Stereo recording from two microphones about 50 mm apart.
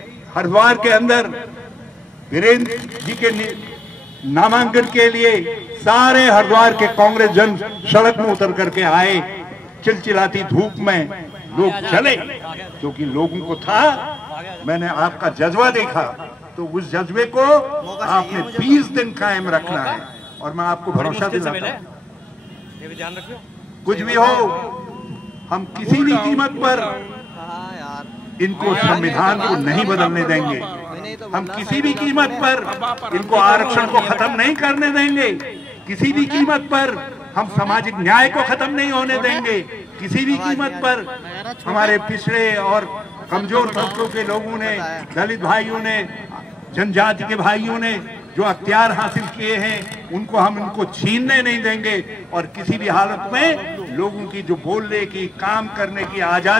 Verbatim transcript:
हरिद्वार के अंदर वीरेंद्र जी के नामांकन के लिए सारे हरिद्वार के कांग्रेस जन सड़क में उतर करके आए। चिलचिलाती धूप में लोग चले, क्योंकि लोगों को था, मैंने आपका जज्बा देखा, तो उस जज्बे को आपने बीस दिन कायम रखना है। और मैं आपको भरोसा दिलाता हूं, कुछ भी हो, हम किसी भी कीमत पर इनको संविधान को नहीं बदलने देंगे। हम किसी भी कीमत पर इनको आरक्षण को खत्म नहीं करने देंगे। किसी भी कीमत पर हम सामाजिक न्याय को खत्म नहीं होने देंगे। किसी भी कीमत पर हमारे पिछड़े और कमजोर तबकों के लोगों ने, दलित भाइयों ने, जनजाति के भाइयों ने जो अख्तियार हासिल किए हैं, उनको हम इनको छीनने नहीं देंगे। और किसी भी हालत में लोगों की जो बोलने की, काम करने की आजादी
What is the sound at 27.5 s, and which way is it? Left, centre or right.
Vehicle, centre.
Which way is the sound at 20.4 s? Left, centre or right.
Centre.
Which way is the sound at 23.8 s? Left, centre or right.
Centre.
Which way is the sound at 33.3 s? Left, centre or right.
Left.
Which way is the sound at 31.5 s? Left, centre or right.
Centre.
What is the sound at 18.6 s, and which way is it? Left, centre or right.
A man's voice, centre.